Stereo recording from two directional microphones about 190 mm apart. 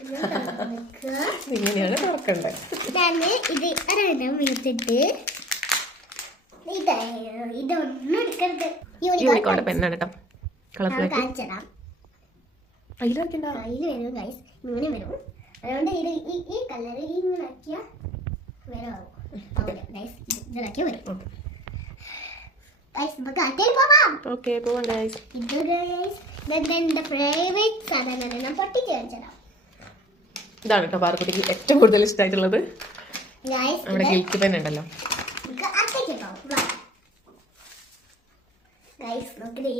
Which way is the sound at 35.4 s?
15° left (ahead or behind).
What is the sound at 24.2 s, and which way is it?
Speech, 5° left (ahead or behind).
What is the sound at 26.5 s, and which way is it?
A child's voice, 25° left (ahead or behind).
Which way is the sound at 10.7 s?
10° right (ahead or behind).